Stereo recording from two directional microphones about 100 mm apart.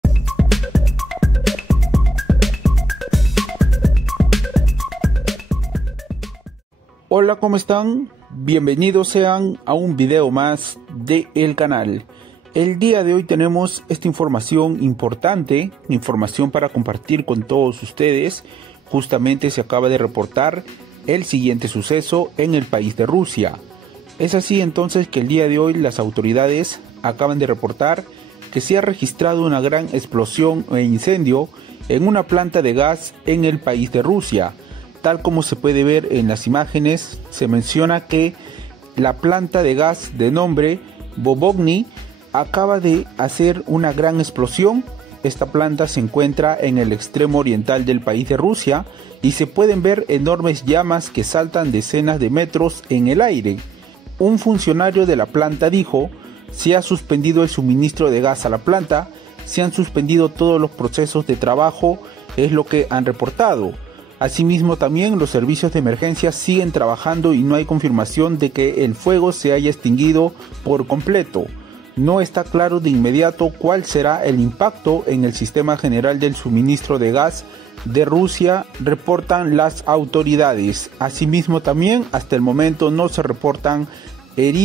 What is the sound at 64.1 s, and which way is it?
Speech, 45° right (ahead or behind).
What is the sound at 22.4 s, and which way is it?
Speech, 60° right (ahead or behind).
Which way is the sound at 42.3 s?
50° right (ahead or behind).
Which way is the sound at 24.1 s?
60° right (ahead or behind).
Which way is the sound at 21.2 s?
60° right (ahead or behind).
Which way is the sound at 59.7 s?
35° right (ahead or behind).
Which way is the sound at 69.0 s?
35° right (ahead or behind).